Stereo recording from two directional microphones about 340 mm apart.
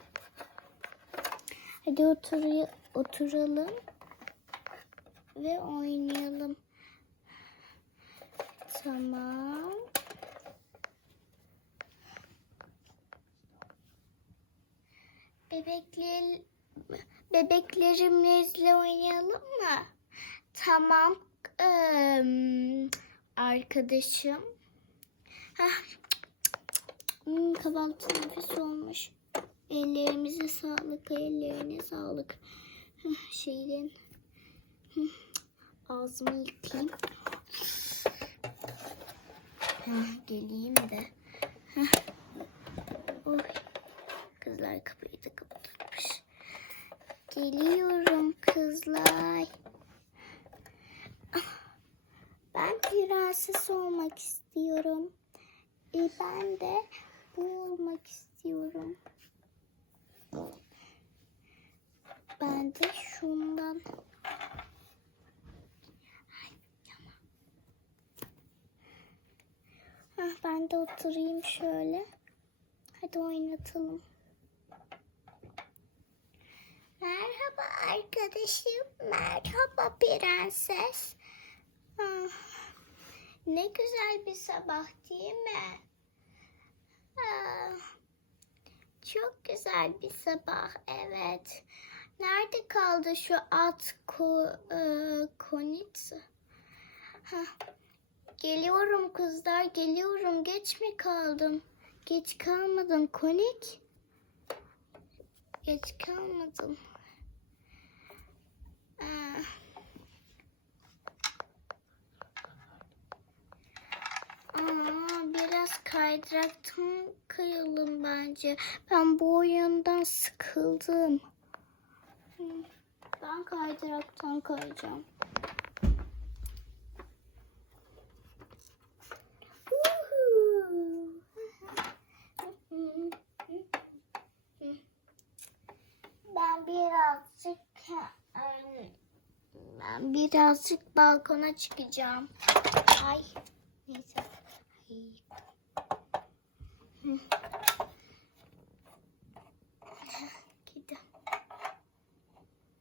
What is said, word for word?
Hadi otur oturalım ve oynayalım. Tamam. Bebekler, bebeklerimizle oynayalım mı? Tamam. Ee, arkadaşım. Hmm, kahvaltı nefis olmuş. Ellerimize sağlık, ellerine sağlık. Şeyden ağzımı yıkayayım. Geleyim de. Oy. Kızlar kapıyı da kapatmış. Geliyorum kızlar. Ben prenses olmak istiyorum. E ben de bu olmak istiyorum. Ben de şundan. Heh, ben de oturayım şöyle. Hadi oynatalım. Merhaba arkadaşım. Merhaba prenses. Ah, ne güzel bir sabah değil mi? Ah, çok güzel bir sabah, evet. Nerede kaldı şu at ko, e, konit? Geliyorum kızlar, geliyorum. Geç mi kaldım? Geç kalmadın konit. Geç kalmadım. Ah. Aa, biraz kaydıraktan kayalım bence. Ben bu oyundan sıkıldım. Ben kaydıraktan kayacağım. Ben birazcık ben birazcık balkona çıkacağım. Ay, neyse. Gidin.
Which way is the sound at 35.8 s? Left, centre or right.
Left.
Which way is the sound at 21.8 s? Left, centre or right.
Left.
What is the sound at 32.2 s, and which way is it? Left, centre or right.
Speech, centre.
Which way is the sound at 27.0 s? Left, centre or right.
Centre.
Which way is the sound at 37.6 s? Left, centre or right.
Left.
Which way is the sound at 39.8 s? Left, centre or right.
Left.